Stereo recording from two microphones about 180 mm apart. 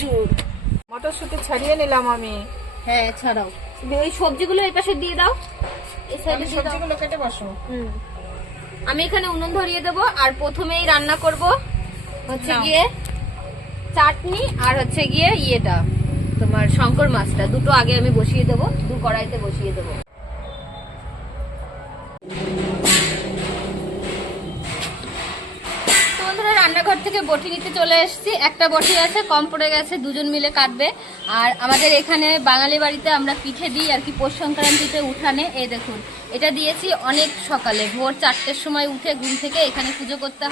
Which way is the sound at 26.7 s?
5° right (ahead or behind).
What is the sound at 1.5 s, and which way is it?
A woman's voice, 15° right (ahead or behind).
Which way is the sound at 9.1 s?
25° left (ahead or behind).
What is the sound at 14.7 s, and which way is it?
A woman's voice, centre (ahead or behind).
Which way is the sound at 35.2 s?
Centre (ahead or behind).